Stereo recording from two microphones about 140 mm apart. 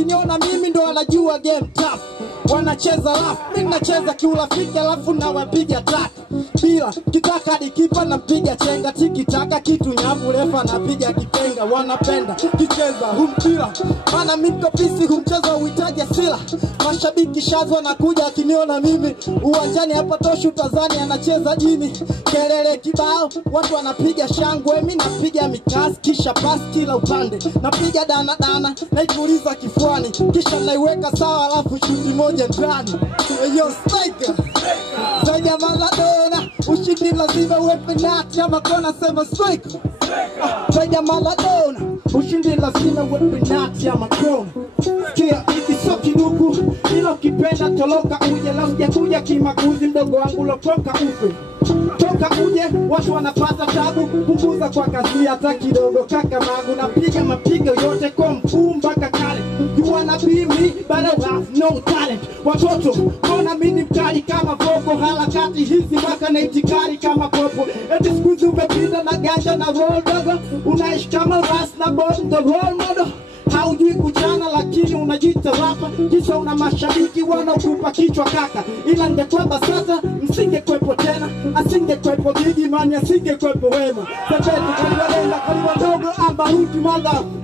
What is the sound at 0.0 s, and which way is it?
Music, 35° left (ahead or behind).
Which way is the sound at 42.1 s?
Centre (ahead or behind).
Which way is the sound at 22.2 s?
35° left (ahead or behind).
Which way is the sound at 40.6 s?
45° left (ahead or behind).